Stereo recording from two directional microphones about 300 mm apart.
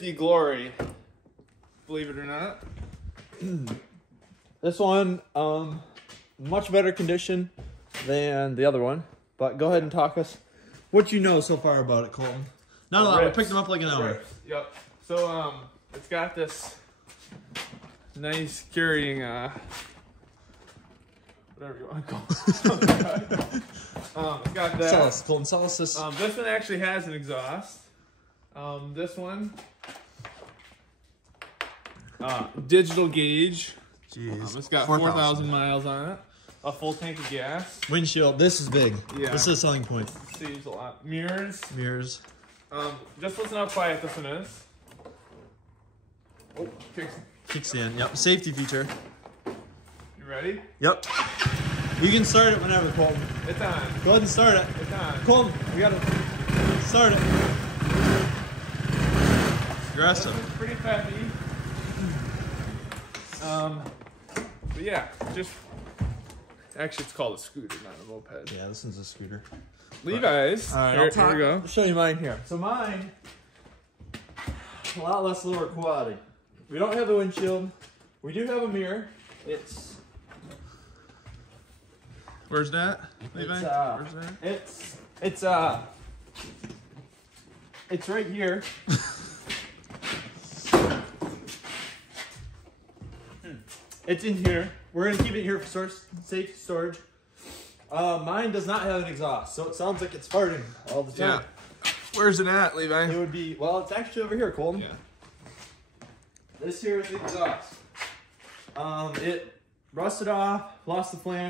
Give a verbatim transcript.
the Glory, believe it or not. This one, um, much better condition than the other one. But go ahead and talk us what you know so far about it, Colton. Not a lot. We picked them up like an hour. Rips. Yep. So um, it's got this nice carrying, uh, whatever you want to call it. um, it's got that. Sell us, Colton. Sell us this. Um, this one actually has an exhaust. Um, this one, uh, digital gauge. Jeez. Um, it's got four thousand miles on it. A full tank of gas. Windshield. This is big. Yeah. This is a selling point. Saves a lot. Mirrors. Mirrors. Um, just listen how quiet this one is. Oh, kickstand. Yep. Safety feature. You ready? Yep. You can start it whenever, Colton. It's on. Go ahead and start it. It's on. Colton, we gotta start it. Aggressive. It's pretty heavy. Um, but yeah, just. Actually, it's called a scooter, not a moped. Yeah, this one's a scooter. Levi's. All right, here, here we go. I'll show you mine here. So mine, a lot less lower quality. We don't have the windshield. We do have a mirror. It's. Where's that, Levi? It's, uh, Where's that? It's it's uh. It's right here. It's in here. We're going to keep it here for source, safe storage. Uh, mine does not have an exhaust, so it sounds like it's farting all the time. Yeah. Where's it at, Levi? It would be, well, it's actually over here, Colton. Yeah. This here is the exhaust. Um, it rusted off, lost the flame.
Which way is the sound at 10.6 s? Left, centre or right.
Left.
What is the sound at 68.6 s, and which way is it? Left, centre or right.
Speech, left.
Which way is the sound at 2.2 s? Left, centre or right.
Centre.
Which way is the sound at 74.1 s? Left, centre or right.
Centre.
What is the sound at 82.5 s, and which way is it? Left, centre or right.
Speech, centre.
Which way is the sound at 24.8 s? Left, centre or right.
Left.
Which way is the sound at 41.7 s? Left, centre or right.
Centre.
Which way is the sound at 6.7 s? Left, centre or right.
Left.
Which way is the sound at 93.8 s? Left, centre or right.
Centre.